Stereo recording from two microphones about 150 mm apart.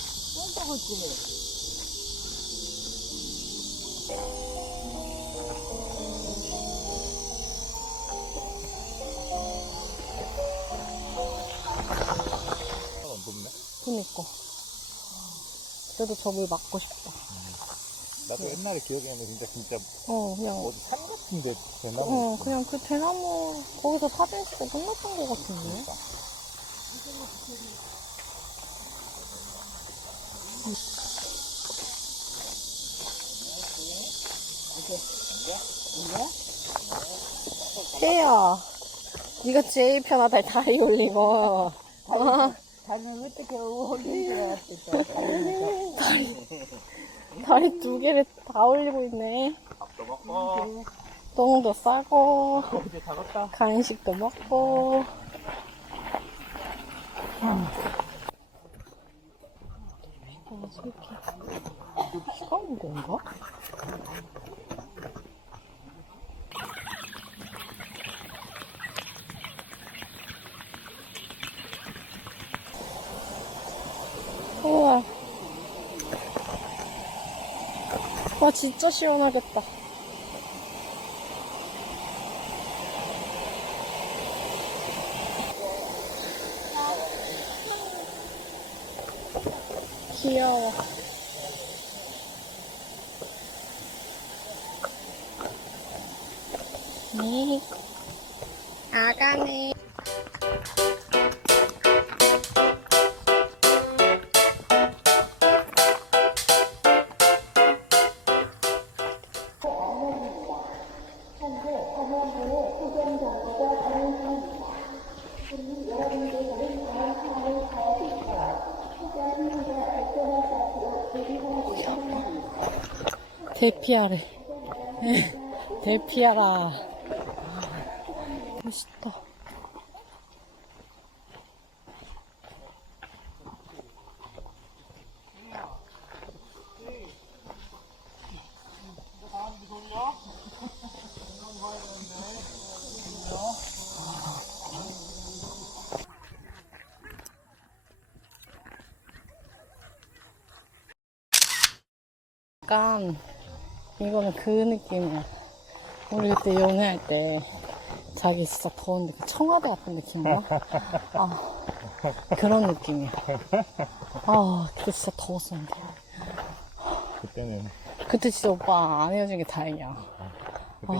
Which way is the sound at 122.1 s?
45° right (ahead or behind).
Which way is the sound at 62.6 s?
20° right (ahead or behind).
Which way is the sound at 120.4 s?
35° right (ahead or behind).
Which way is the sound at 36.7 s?
20° right (ahead or behind).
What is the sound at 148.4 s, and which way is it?
Dog, 10° right (ahead or behind).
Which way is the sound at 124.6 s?
30° right (ahead or behind).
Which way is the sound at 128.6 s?
25° right (ahead or behind).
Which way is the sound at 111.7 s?
35° right (ahead or behind).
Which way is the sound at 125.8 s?
35° right (ahead or behind).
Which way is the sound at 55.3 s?
20° right (ahead or behind).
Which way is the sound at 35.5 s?
35° right (ahead or behind).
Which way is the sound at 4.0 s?
30° right (ahead or behind).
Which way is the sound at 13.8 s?
30° right (ahead or behind).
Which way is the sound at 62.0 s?
40° right (ahead or behind).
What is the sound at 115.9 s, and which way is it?
Gargling, 25° right (ahead or behind).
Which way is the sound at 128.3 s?
35° right (ahead or behind).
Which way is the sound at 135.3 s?
30° right (ahead or behind).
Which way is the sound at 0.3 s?
30° right (ahead or behind).